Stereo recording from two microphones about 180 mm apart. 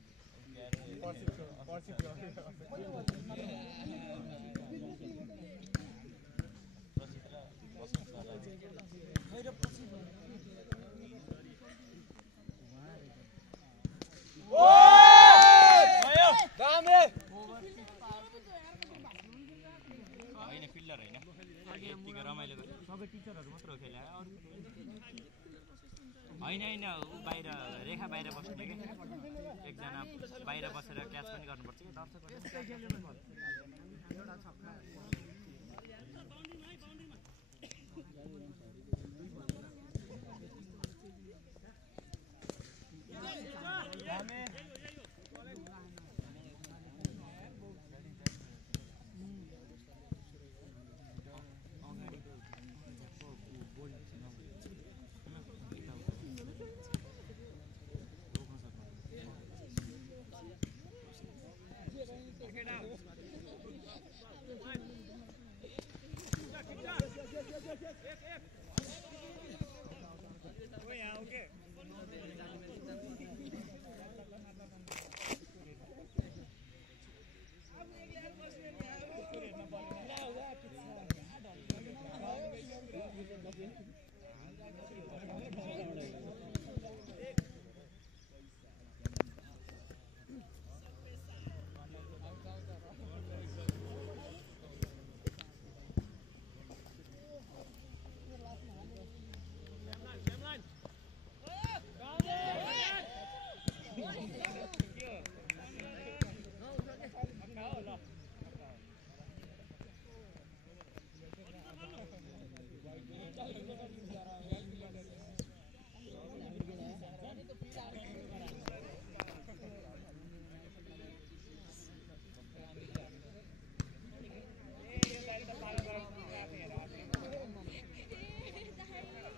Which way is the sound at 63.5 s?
40° right (ahead or behind).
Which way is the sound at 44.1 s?
25° right (ahead or behind).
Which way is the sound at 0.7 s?
90° left.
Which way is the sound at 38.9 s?
90° left.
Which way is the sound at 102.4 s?
35° right (ahead or behind).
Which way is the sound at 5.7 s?
90° left.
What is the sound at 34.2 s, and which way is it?
A man's voice, 35° right (ahead or behind).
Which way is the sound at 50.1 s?
90° left.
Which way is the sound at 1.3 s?
90° left.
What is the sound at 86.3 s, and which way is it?
Basketball bounce, 35° right (ahead or behind).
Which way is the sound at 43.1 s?
25° right (ahead or behind).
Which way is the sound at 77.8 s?
40° right (ahead or behind).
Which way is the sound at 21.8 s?
30° right (ahead or behind).